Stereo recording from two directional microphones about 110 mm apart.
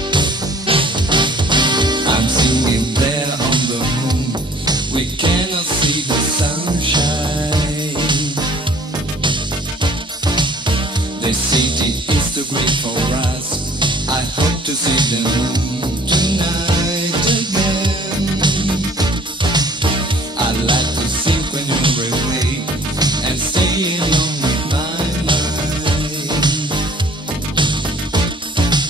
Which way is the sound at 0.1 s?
50° right (ahead or behind).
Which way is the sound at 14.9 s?
45° right (ahead or behind).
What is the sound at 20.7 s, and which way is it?
Music, 45° right (ahead or behind).